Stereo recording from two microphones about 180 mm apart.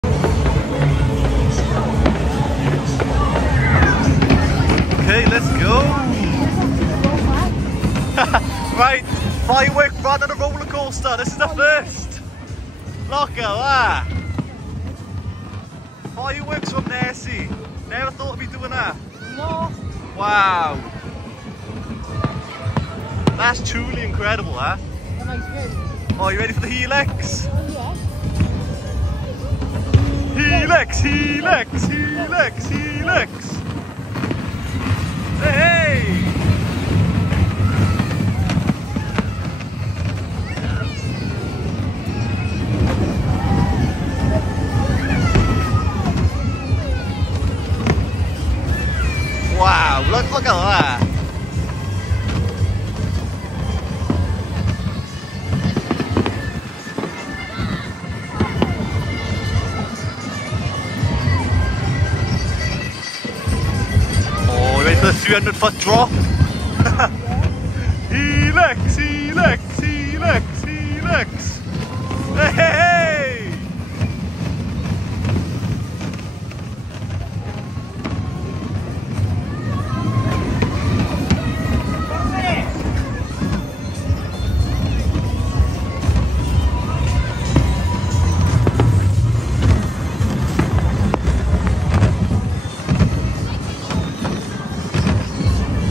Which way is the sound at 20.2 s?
Centre (ahead or behind).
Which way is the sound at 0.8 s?
Centre (ahead or behind).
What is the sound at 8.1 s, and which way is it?
Vehicle, 5° right (ahead or behind).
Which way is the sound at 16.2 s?
15° right (ahead or behind).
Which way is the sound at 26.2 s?
15° right (ahead or behind).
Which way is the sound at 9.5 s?
15° right (ahead or behind).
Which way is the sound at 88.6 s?
Centre (ahead or behind).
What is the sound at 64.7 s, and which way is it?
Vehicle, centre (ahead or behind).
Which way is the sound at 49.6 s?
5° left (ahead or behind).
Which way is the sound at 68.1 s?
10° right (ahead or behind).